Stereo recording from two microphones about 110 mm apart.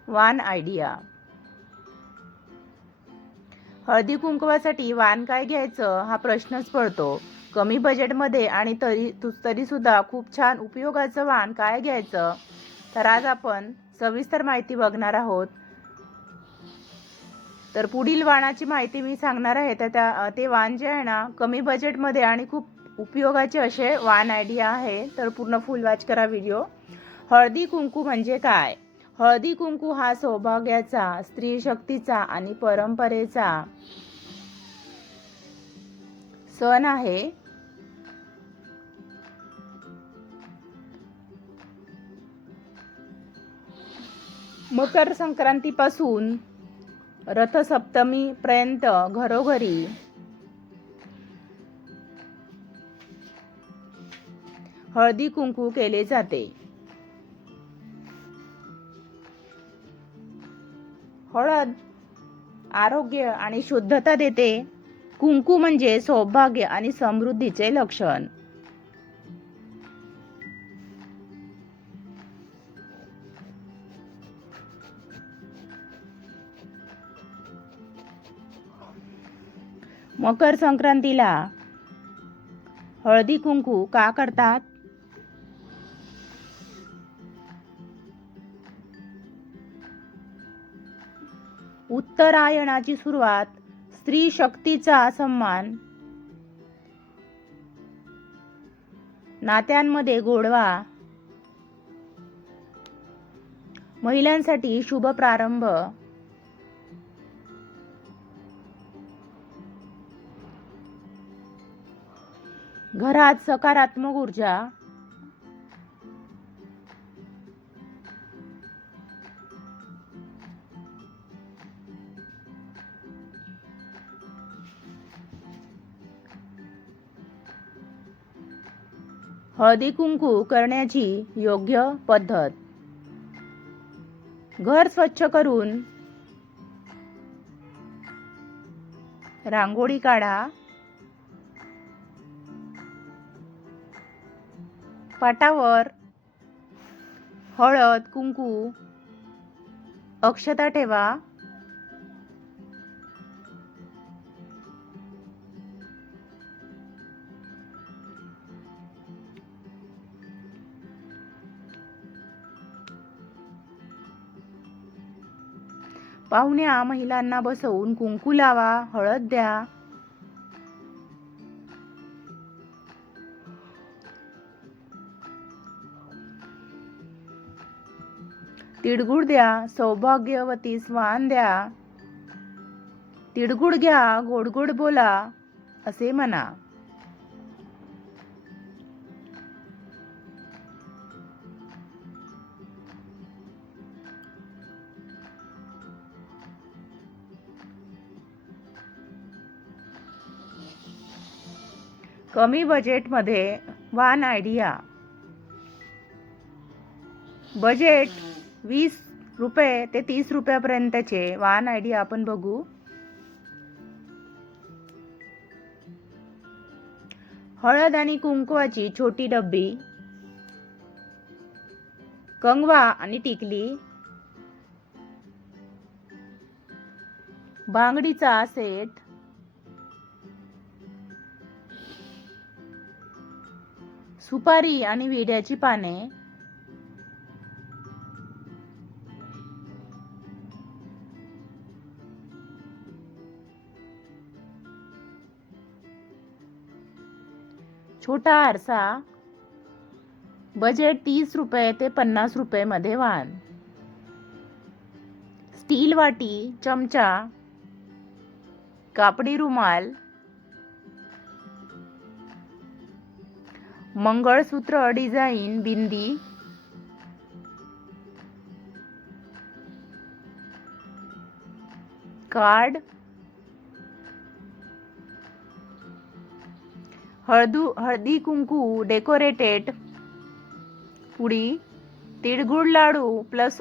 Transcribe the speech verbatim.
वाण आयडिया. हळदी कुंकवासाठी वाण काय घ्यायचं हा प्रश्नच पडतो. कमी बजेटमध्ये आणि तरी तरी सुद्धा खूप छान उपयोगाचं वाण काय घ्यायचं, तर आज आपण सविस्तर माहिती बघणार आहोत. तर पुढील वाणाची माहिती मी सांगणार आहे. तर त्या ते वाण जे आहे ना, कमी बजेटमध्ये आणि खूप उपयोगाचे असे वाण आयडिया आहे. तर पूर्ण फुल वॉच करा व्हिडिओ. हळदी कुंकू म्हणजे काय? हळदी कुंकू हा सौभाग्याचा, स्त्री शक्तीचा आणि परंपरेचा सण आहे. मकर संक्रांतीपासून रथसप्तमी पर्यंत घरोघरी हळदी कुंकू केले जाते. हळद आरोग्य आणि शुद्धता देते. कुंकू म्हणजे सौभाग्य आणि समृद्धीचे लक्षण. मकर संक्रांतीला हळदी कुंकू का करतात? उत्तरायणाची सुरुवात, स्त्री शक्तीचा सन्मान, नात्यांमध्ये गोडवा, महिलांसाठी शुभ प्रारंभ, घरात सकारात्मक ऊर्जा, हळदी कुंकू करण्याची योग्य पद्धत. घर स्वच्छ करून रांगोळी काढा. पाटावर हळद कुंकू अक्षता ठेवा. पाहुण्या महिलांना बसवून कुंकू लावा, हळद द्या. तिळगुळ द्या, सौभाग्यवतीस वाण द्या. तिळगुळ घ्या, गोड गोड बोला असे म्हणा. कमी बजेटमध्ये वाण आयडिया. बजेट वीस रुपये ते तीस रुपयापर्यंतचे वाण आयडिया आपण बघू. हळद आणि कुंकवाची छोटी डब्बी, कंगवा आणि टिकली, बांगडीचा सेट, सुपारी आणि विड्याची पाने, छोटा आरसा. बजेट तीस रुपये ते पन्नास रुपये मध्ये वाण. स्टील वाटी, चमचा, कापडी रुमाल, मंगळसूत्र डिझाईन, बिंदी, कार्ड, हळदू हळदी कुंकू डेकोरेटेड पुडी, तिळगुळ लाडू प्लस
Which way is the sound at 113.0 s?
25° left (ahead or behind).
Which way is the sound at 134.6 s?
20° left (ahead or behind).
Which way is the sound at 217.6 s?
25° left (ahead or behind).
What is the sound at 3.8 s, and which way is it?
A woman's voice, 30° left (ahead or behind).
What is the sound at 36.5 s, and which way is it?
A woman's voice, 25° left (ahead or behind).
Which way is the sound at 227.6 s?
30° left (ahead or behind).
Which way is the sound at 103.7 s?
20° left (ahead or behind).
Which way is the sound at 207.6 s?
20° left (ahead or behind).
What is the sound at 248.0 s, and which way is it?
A woman's voice, 30° left (ahead or behind).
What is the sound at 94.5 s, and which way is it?
A woman's voice, 25° left (ahead or behind).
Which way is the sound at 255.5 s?
35° left (ahead or behind).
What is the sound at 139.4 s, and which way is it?
Speech, 15° left (ahead or behind).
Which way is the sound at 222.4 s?
25° left (ahead or behind).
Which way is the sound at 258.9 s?
20° left (ahead or behind).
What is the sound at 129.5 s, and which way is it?
A woman's voice, 20° left (ahead or behind).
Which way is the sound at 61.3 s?
25° left (ahead or behind).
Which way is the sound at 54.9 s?
30° left (ahead or behind).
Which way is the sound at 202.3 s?
20° left (ahead or behind).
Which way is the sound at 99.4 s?
25° left (ahead or behind).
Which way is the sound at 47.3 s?
25° left (ahead or behind).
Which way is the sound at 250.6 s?
35° left (ahead or behind).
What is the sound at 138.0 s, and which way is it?
Music, 40° left (ahead or behind).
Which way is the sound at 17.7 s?
25° left (ahead or behind).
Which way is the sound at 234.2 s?
25° left (ahead or behind).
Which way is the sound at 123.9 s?
45° left (ahead or behind).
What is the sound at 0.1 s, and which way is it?
A woman's voice, 30° left (ahead or behind).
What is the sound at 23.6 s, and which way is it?
A woman's voice, 25° left (ahead or behind).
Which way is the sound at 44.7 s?
30° left (ahead or behind).